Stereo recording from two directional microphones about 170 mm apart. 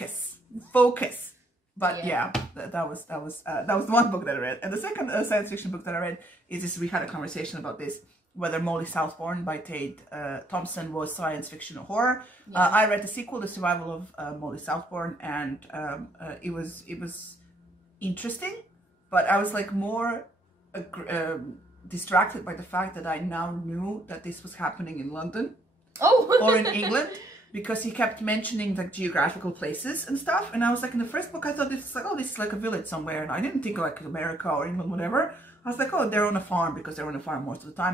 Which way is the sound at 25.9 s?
20° right (ahead or behind).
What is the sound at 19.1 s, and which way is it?
Speech, 10° left (ahead or behind).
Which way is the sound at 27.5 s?
10° left (ahead or behind).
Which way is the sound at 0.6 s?
10° left (ahead or behind).